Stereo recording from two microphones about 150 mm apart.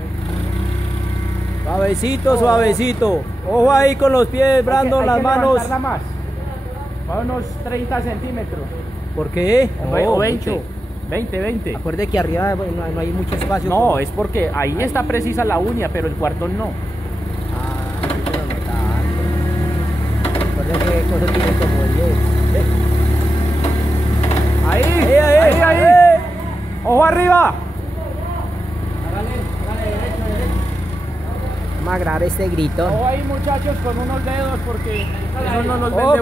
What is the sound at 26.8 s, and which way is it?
Vehicle, 15° left (ahead or behind).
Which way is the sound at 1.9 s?
25° left (ahead or behind).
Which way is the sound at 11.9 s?
25° left (ahead or behind).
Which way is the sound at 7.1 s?
20° left (ahead or behind).